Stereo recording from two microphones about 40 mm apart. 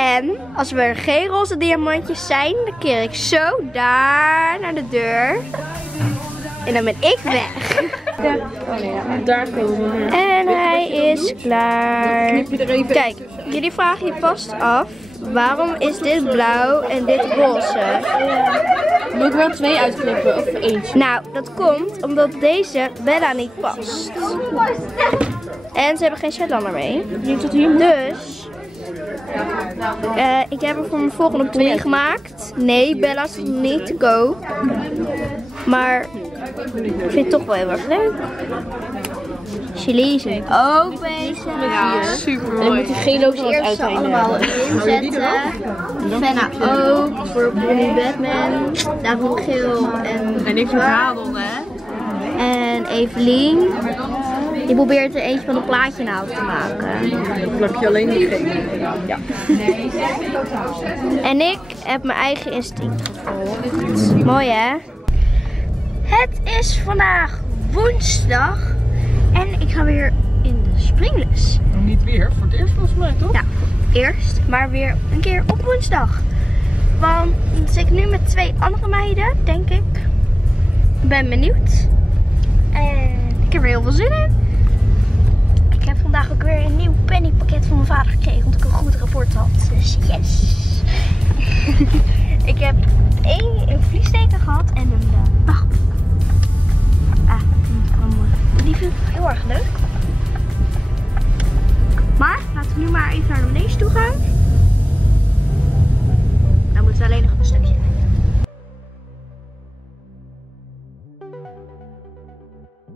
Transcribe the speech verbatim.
En als er geen roze diamantjes zijn, dan keer ik zo daar naar de deur. En dan ben ik weg. Ja. Oh nee, ja. Daar komen we. En hij is klaar. Kijk, jullie vragen je vast af. Waarom is dit blauw en dit roze? Moet ik wel twee uitknippen of eentje? Nou, dat komt omdat deze Bella niet past. En ze hebben geen Shetlander mee. Dus uh, ik heb er voor mijn volgende pony gemaakt. Nee, Bella is niet te koop. Maar ik vind het toch wel heel erg leuk. Chili's ook bezig. Ja, super mooi. En dan moet die gele ook zo eerst allemaal inzetten. Fenna ook. Voor Bonnie Batman. Daarvoor geel en... En niks met Hadel, hè? En Evelien. Die probeert er eentje van een plaatje nou te maken. Dan plak je alleen die gele. Ja. En ik heb mijn eigen instinct gevolgd. Mooi, hè? Het is vandaag woensdag. En ik ga weer in de springles. Nou, niet weer, voor het eerst volgens mij, toch? Ja, eerst, maar weer een keer op woensdag. Want ik zit nu met twee andere meiden, denk ik. Ik ben benieuwd. En ik heb er heel veel zin in. Ik heb vandaag ook weer een nieuw pennypakket van mijn vader gekregen, omdat ik een goed rapport had. Dus yes! Ik heb één een vliesteken gehad en een uh, dagboek. Ah, die vind ik heel erg leuk. Maar laten we nu maar even naar de manege toe gaan. Dan moeten we alleen nog een stukje.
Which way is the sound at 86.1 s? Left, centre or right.
Centre.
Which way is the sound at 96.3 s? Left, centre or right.
Right.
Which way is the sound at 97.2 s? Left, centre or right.
Centre.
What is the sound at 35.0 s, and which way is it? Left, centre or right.
Music, centre.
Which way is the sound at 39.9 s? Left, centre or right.
Centre.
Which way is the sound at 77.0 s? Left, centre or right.
Centre.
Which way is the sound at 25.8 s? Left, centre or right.
Centre.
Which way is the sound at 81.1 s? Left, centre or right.
Centre.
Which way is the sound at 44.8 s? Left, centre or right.
Centre.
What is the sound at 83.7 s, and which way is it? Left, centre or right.
Speech, centre.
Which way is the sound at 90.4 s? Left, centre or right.
Centre.